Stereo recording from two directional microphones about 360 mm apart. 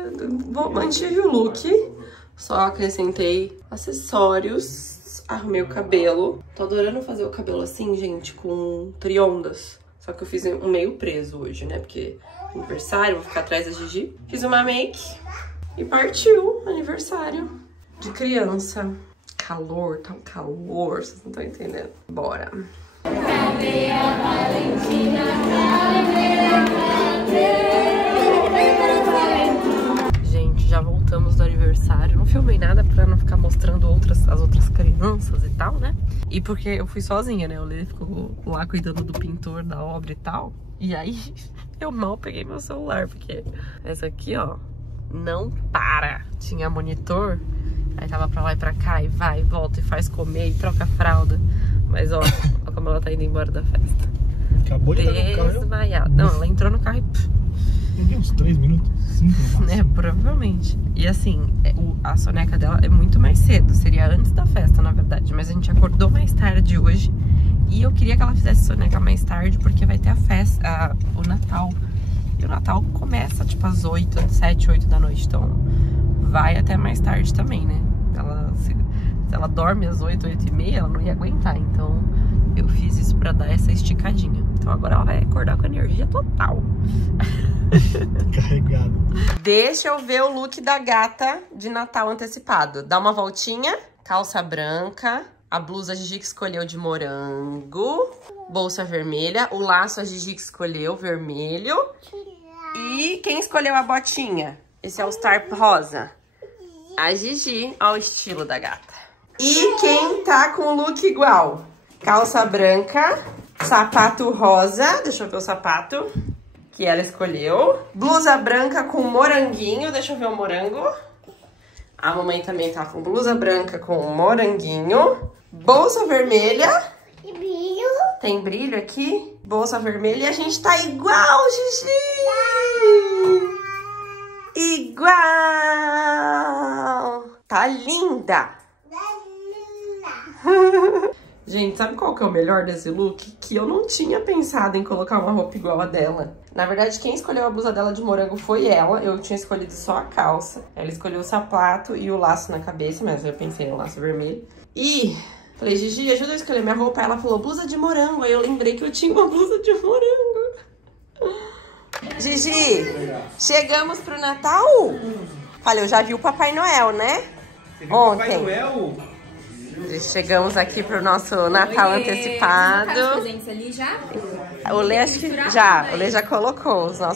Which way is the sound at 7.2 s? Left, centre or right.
Right.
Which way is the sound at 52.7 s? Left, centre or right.
Centre.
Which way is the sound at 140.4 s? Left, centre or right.
Centre.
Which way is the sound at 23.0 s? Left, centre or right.
Centre.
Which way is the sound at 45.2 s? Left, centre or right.
Centre.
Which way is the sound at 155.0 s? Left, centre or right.
Centre.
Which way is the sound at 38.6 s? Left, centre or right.
Centre.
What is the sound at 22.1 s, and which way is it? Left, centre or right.
Speech, centre.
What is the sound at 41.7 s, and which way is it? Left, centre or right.
Speech, centre.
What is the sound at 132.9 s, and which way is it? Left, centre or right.
Dog, centre.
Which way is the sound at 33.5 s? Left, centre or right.
Centre.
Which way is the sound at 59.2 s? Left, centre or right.
Centre.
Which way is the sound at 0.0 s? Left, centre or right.
Centre.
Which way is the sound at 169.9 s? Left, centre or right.
Centre.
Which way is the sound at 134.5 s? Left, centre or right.
Centre.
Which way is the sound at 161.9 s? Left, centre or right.
Centre.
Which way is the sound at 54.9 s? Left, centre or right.
Centre.